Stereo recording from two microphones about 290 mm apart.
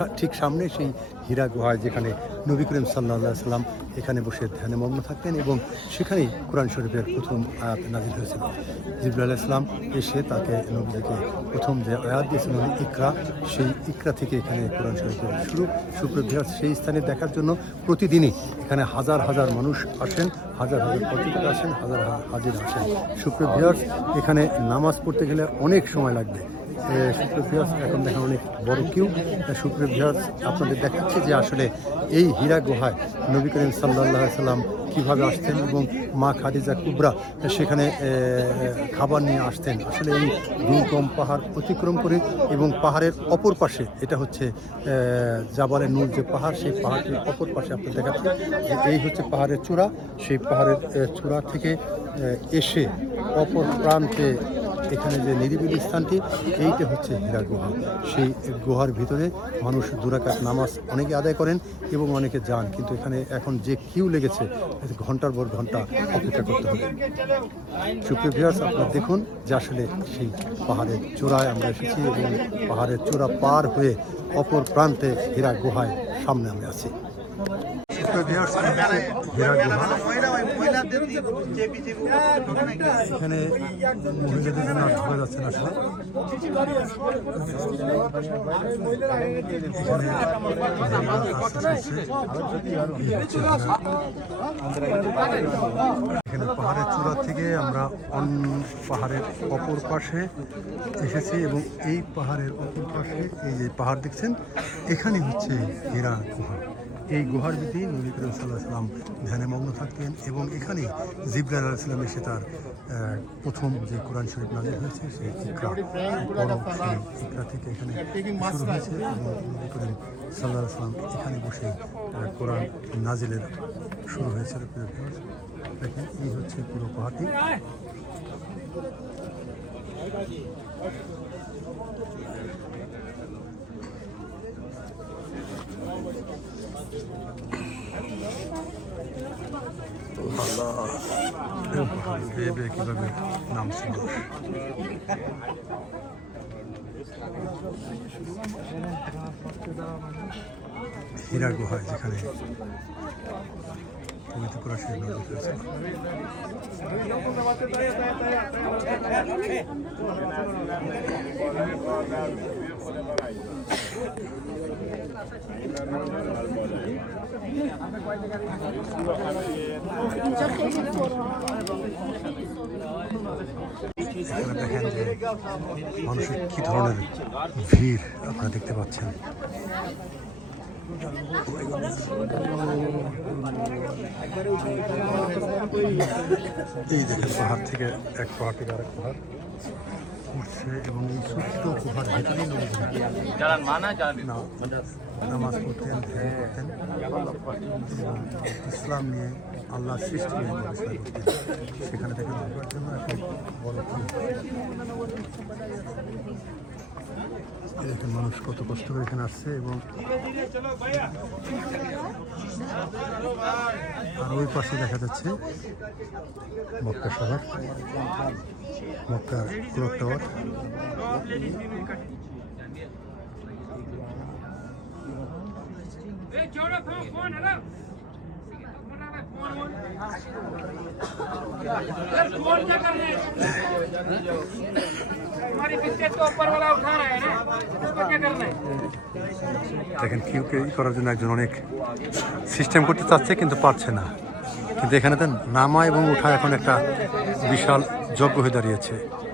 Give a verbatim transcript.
ঠিক সামনে সেই হীরা গুহায় যেখানে নবী করিম সাল্লাল্লাহু আলাইহি সাল্লাম এখানে বসে ধ্যানে মগ্ন থাকতেন এবং সেখানেই কোরআন শরীফের প্রথম আয়াত নাযিল হয়েছিল। জিবরাইল আলাইহিস সালাম এসে তাকে নবীজিকে প্রথম যে আয়াত দিয়েছিলেন ইকরা, সেই ইকরা থেকে এখানে কোরআন শরীফের শুরু। সুপ্রভাত সেই স্থানে দেখার জন্য প্রতিদিনই এখানে হাজার হাজার মানুষ আসেন, হাজার হাজার পর্যটক আসেন, হাজার হাজির আসেন। সুপ্রভাত এখানে নামাজ পড়তে গেলে অনেক সময় লাগবে। সুপ্রভাত এখন দেখেন অনেক বড় কিউ। সুপ্রভাত আপনাদের দেখাচ্ছে যে আসলে এই হীরা গুহায় নবী করিম সাল্লাল্লাহু আলাইহি সাল্লাম কীভাবে আসতেন এবং মা খাদিজা কুবরা সেখানে খাবার নিয়ে আসতেন। আসলে এই দুর্গম পাহাড় অতিক্রম করে এবং পাহাড়ের অপর পাশে, এটা হচ্ছে জাবালে নূর যে পাহাড়, সেই পাহাড়টির অপর পাশে আপনাদের দেখাচ্ছে যে এই হচ্ছে পাহাড়ের চূড়া। সেই পাহাড়ের চূড়া থেকে এসে অপর প্রান্তে এখানে যে নিরিবিলি স্থানটি, এইটা হচ্ছে হীরা গুহা। সেই গুহার ভিতরে মানুষ দুরাকাত নামাজ অনেকে আদায় করেন এবং অনেকে যান, কিন্তু এখানে এখন যে কিউ লেগেছে ঘন্টার পর ঘন্টা অপেক্ষা করতে হবে। সুপ্রিয় ভিউয়ার্স, আপনারা দেখুন যে আসলে সেই পাহাড়ের চূড়ায় আমরা এসেছি এবং পাহাড়ের চূড়া পার হয়ে অপর প্রান্তে হীরা গুহায় সামনে আমি আছি। এখানে মহিলাদের জন্য ঢোকা যাচ্ছে না, এখানে পাহাড়ের চূড়া থেকে আমরা অন্য পাহাড়ের অপর পাশে এসেছি এবং এই পাহাড়ের অপর পাশে এই যে পাহাড় দেখছেন, এখানে হচ্ছে হীরা গুহা। এই গুহার ভিতরে নবী করিম সাল্লাল্লাহু আলাইহি সাল্লাম ধ্যানে মগ্ন থাকতেন এবং এখানে জিবরাইল আলাইহিস সালাম এসে তার প্রথম যে কোরআন শরীফ নাযিল হয়েছে সেই ইকরা পড়ো, সেই ইকরা থেকে এখানে শুরু হয়েছে এবং নবী করিম সাল্লাল্লাহু আলাইহি সাল্লাম এখানে বসে কোরআন নাযিলের শুরু হয়েছে। দেখেন এই হচ্ছে পুরো পাহাড়টি। কিভাবে নামছে হীরা গুহায়, যেখানে পবিত্র কোরআন শরীফ নাযিল হয়েছে। এখানে দেখেন যে মানুষের কি ধরনের ভিড় আপনারা দেখতে পাচ্ছেন। এই দেখেন পাহাড় থেকে এক পাহাড় থেকে আরেক পাহাড় উঠছে এবং এই ছোট্ট গুহার ভেতরেই নামাজ পড়তেন, ধ্যান করতেন, ইসলাম নিয়ে, আল্লাহ সৃষ্টি নিয়ে গবেষণা করতেন। সেখানে থেকে ঢোকার জন্য এখন বড় দেখেন মানুষ কত কষ্ট করে এখানে আসছে এবং আর ওই পাশে দেখা যাচ্ছে মক্কা শহর, মক্কার ক্লক টাওয়ার। দেখেন কিউকে ই করার জন্য একজন অনেক সিস্টেম করতে চাচ্ছে কিন্তু পারছে না, কিন্তু এখানে তো নামা এবং ওঠা এখন একটা বিশাল যজ্ঞ হয়ে দাঁড়িয়েছে।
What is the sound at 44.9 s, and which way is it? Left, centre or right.
Speech, centre.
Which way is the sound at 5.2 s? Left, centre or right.
Centre.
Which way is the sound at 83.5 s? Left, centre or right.
Right.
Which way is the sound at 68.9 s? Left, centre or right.
Centre.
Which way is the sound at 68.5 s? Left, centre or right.
Right.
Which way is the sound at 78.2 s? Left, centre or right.
Centre.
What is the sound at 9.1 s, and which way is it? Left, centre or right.
Speech, centre.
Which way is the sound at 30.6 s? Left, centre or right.
Centre.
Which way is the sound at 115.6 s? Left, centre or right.
Centre.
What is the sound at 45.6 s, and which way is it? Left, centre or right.
Speech, centre.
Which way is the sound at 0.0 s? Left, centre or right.
Centre.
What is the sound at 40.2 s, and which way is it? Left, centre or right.
Speech, right.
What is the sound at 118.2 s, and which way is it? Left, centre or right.
Speech, centre.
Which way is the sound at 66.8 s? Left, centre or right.
Right.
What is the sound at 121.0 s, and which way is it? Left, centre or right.
Speech, centre.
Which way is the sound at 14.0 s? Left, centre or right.
Centre.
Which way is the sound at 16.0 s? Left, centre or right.
Centre.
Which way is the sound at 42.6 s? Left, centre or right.
Centre.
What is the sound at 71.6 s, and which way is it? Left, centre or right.
Speech, right.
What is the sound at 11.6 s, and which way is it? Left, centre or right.
Speech, centre.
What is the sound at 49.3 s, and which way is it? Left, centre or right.
Speech, centre.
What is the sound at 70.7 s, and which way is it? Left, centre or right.
Speech, centre.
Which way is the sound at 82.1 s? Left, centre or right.
Right.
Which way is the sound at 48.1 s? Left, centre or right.
Centre.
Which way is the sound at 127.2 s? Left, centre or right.
Right.